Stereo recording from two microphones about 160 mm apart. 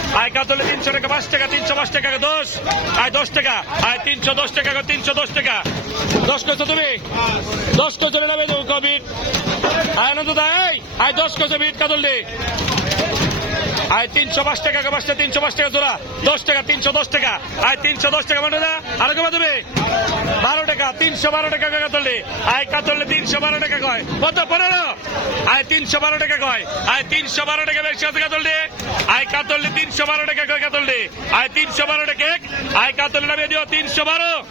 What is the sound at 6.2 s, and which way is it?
A man's voice, 25° left (ahead or behind).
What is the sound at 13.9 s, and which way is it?
A man's voice, 25° left (ahead or behind).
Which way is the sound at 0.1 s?
10° left (ahead or behind).